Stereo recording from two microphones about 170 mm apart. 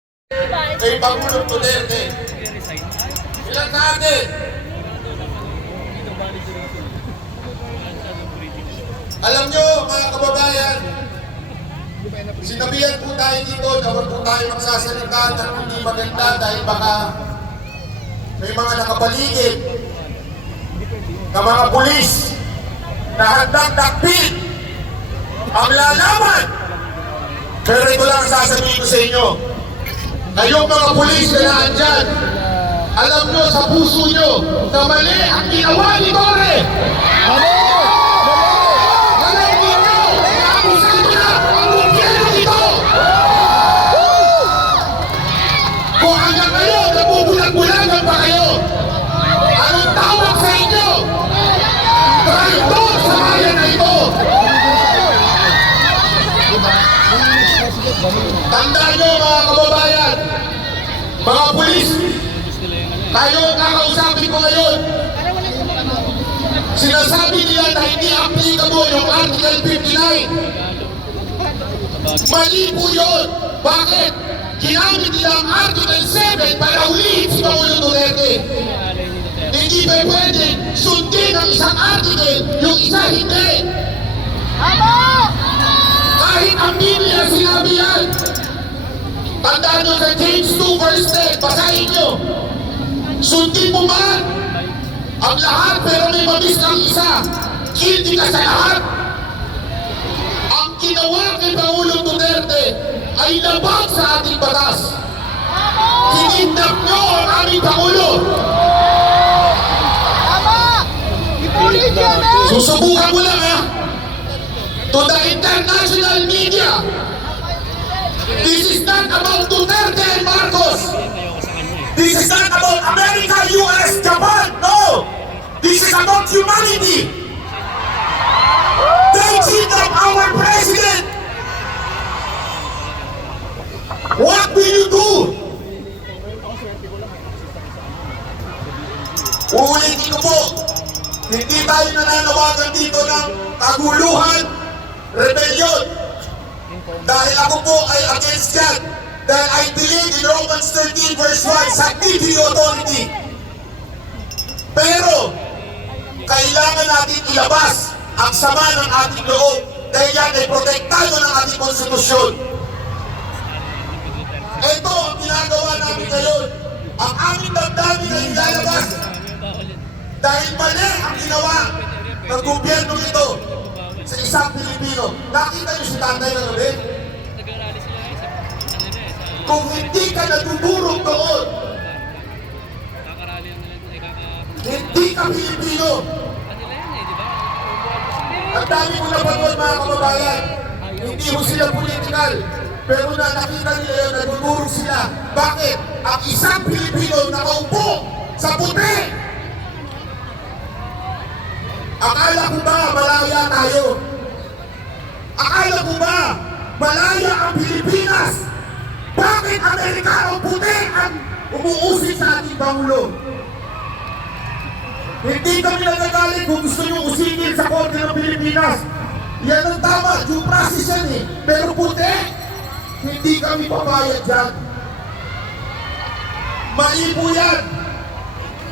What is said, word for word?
Kay Pangulo Duterte. Ilan natin? Alam nyo, mga kababayan, sinabihan po tayo dito na huwag po tayo magsasalita ng hindi maganda dahil baka may mga nakapaligid na mga pulis na handang dakpil ang lalaman. Pero ito lang sasabihin ko sa inyo, kayong mga pulis na naandyan, alam nyo sa puso nyo na mali ang ginawa ni Torre. Mali! Alam nyo na abusado na ang gobyerno dito. Kung hanggang kayo nabubulag-bulagan pa kayo, anong tawag sa inyo? Traidor sa bayan na ito. Tandaan nyo mga kababayan, mga pulis, tayo kakausapin ko ngayon. Sinasabi nila na hindi applicable yung Article fifty-nine. Mali po yun. Bakit? Ginamit nila ang Article seven para ulihin si Pangulo Duterte. Hindi ba pwede sundin ang isang article, yung isa hindi? Kahit ang Biblia sinabi yan. Tandaan nyo sa James two verse ten, basahin nyo. Sundin mo man ang lahat pero may mabis ng isa. Guilty ka sa lahat. Ang ginawa kay Pangulo Duterte ay labag sa ating batas. Kinidnap nyo ang aming Pangulo. Susubukan mo lang ha. To the international media, this is not about Duterte and Marcos. This is not about America, U S, Japan. No! This is about humanity. They kidnapped our president. What will you do? Uulitin ko po, hindi tayo nananawagan dito ng kaguluhan, rebellion. Dahil ako po ay against yan. Dahil I believe in Romans thirteen verse one, submit to authority. Pero, kailangan natin ilabas ang sama ng ating loob dahil yan ay protektado ng ating konstitusyon. Ito ang ginagawa namin ngayon. Ang aming damdamin ay ilalabas dahil mali ang ginawa ng gobyerno nito sa isang Pilipino. Nakita niyo si Tatay na gabi? Kung hindi ka natutulog doon, hindi ka Pilipino. Ang dami ko napanood mga kababayan, hindi mo sila political, pero na nakita nila yun, natutulog sila. Bakit? Ang isang Pilipino nakaupo sa puti. Akala ko ba malaya tayo? Akala ko ba malaya ang Pilipinas? Bakit Amerikano puti ang umuusig sa ating Pangulo? Hindi kami nagagalit kung gusto nyo usigin sa Korte ng Pilipinas. Yan ang tama, due process yan eh. Pero puti, hindi kami papayag dyan. Mali po yan.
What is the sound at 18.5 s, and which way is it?
A man's voice, 10° left (ahead or behind).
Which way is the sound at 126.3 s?
15° left (ahead or behind).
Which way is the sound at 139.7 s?
10° left (ahead or behind).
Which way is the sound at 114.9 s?
45° left (ahead or behind).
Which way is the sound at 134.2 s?
10° left (ahead or behind).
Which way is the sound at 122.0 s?
10° left (ahead or behind).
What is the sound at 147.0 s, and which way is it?
A man's voice, 10° left (ahead or behind).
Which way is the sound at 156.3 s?
10° left (ahead or behind).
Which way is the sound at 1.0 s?
10° left (ahead or behind).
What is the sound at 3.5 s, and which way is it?
Speech, 40° left (ahead or behind).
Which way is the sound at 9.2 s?
40° left (ahead or behind).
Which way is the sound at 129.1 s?
15° left (ahead or behind).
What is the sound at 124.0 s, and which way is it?
A man's voice, 15° left (ahead or behind).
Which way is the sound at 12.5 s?
50° left (ahead or behind).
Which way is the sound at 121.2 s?
75° left (ahead or behind).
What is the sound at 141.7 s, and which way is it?
A man's voice, 10° left (ahead or behind).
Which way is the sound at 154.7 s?
10° left (ahead or behind).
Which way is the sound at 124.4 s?
40° left (ahead or behind).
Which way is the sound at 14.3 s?
25° left (ahead or behind).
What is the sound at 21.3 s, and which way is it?
A man's voice, 15° left (ahead or behind).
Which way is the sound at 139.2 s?
45° left (ahead or behind).